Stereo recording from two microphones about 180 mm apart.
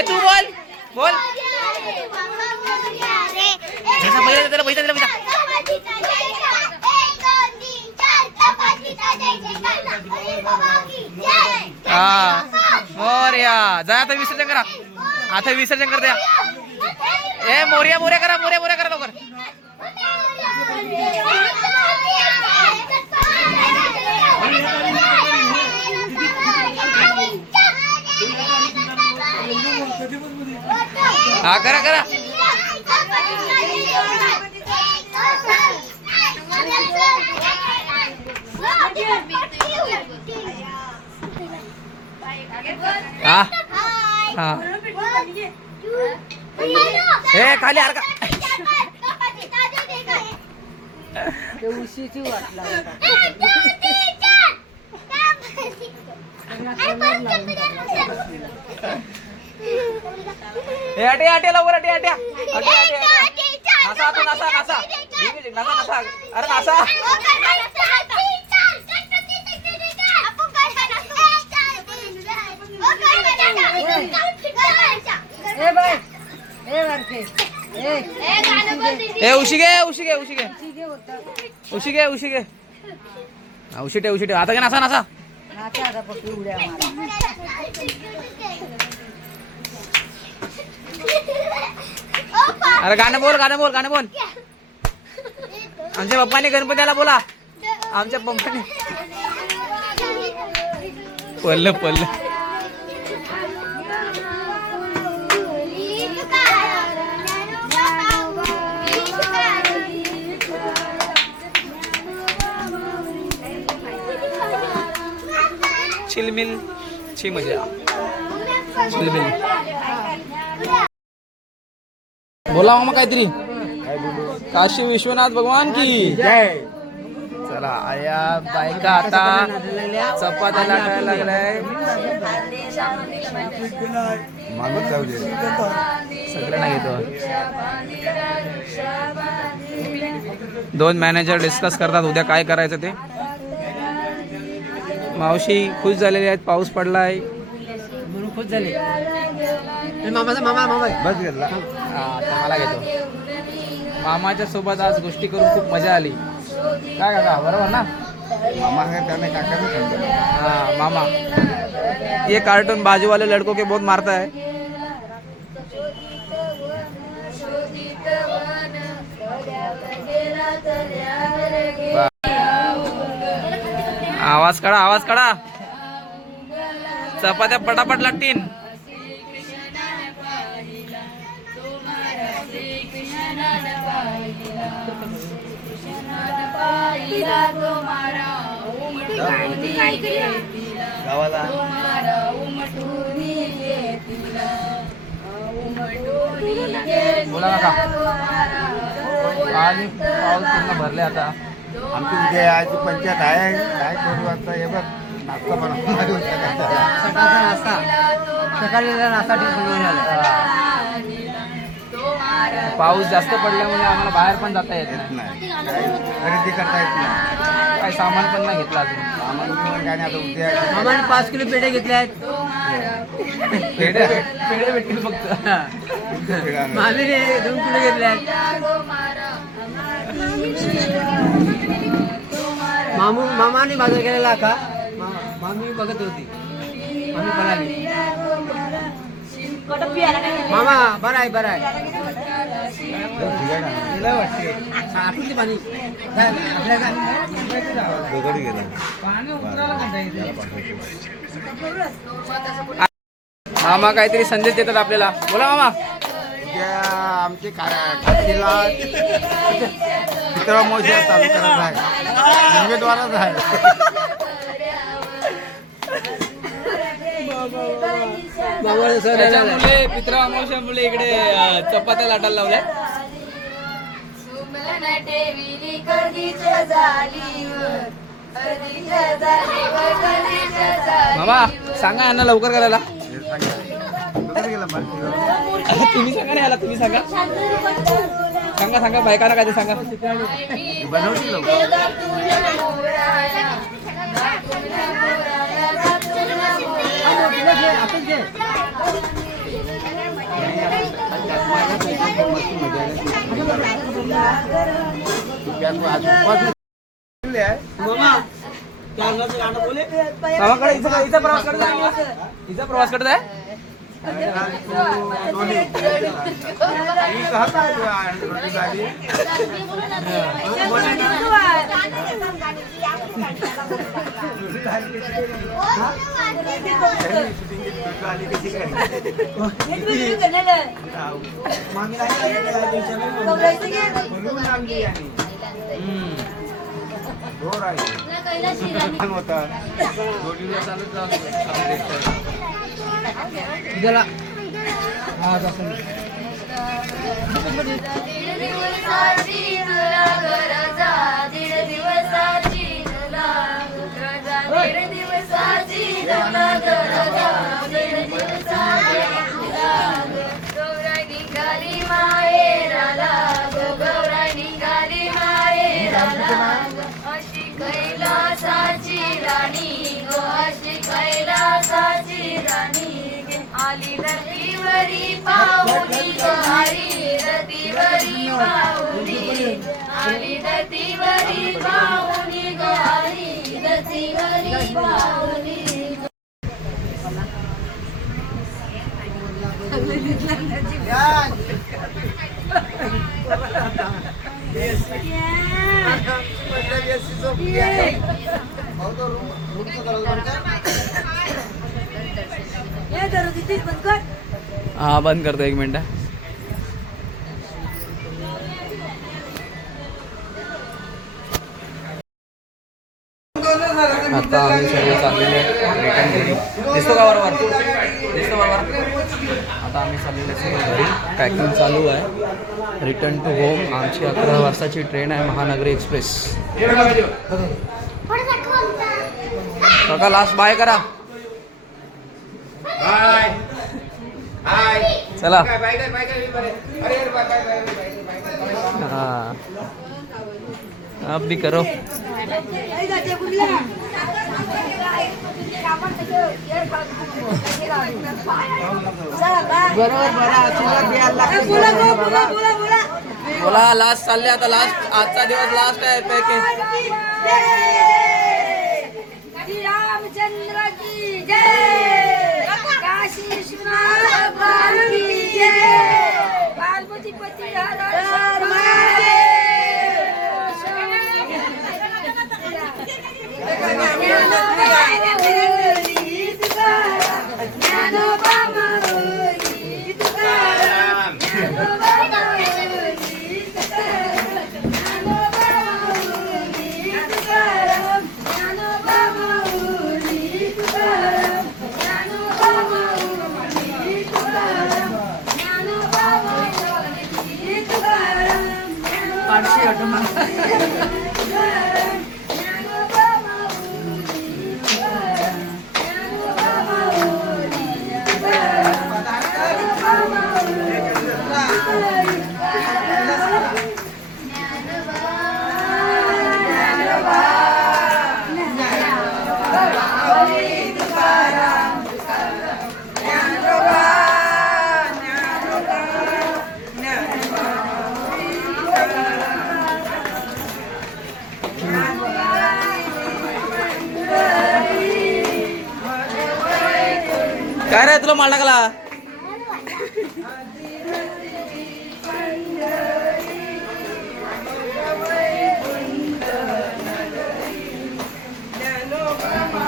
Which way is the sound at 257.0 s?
5° right (ahead or behind).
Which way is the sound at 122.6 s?
30° left (ahead or behind).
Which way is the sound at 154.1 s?
20° left (ahead or behind).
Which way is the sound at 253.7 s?
5° left (ahead or behind).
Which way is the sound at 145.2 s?
Centre (ahead or behind).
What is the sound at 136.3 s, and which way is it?
Speech, 10° right (ahead or behind).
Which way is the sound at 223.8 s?
5° left (ahead or behind).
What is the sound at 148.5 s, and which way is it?
Speech, 10° right (ahead or behind).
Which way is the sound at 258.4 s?
Centre (ahead or behind).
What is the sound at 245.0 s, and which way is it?
A woman's voice, 85° right.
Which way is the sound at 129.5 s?
10° left (ahead or behind).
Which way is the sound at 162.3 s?
10° left (ahead or behind).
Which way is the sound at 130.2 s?
10° right (ahead or behind).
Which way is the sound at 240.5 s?
Centre (ahead or behind).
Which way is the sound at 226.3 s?
Centre (ahead or behind).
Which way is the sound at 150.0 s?
Centre (ahead or behind).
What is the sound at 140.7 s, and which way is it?
Speech, centre (ahead or behind).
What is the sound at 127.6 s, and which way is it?
Speech, 15° left (ahead or behind).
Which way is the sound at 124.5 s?
25° left (ahead or behind).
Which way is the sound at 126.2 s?
15° left (ahead or behind).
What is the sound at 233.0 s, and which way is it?
A man's voice, 10° right (ahead or behind).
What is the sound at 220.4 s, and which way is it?
A man's voice, 5° left (ahead or behind).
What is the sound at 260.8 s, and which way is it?
A man's voice, 50° left (ahead or behind).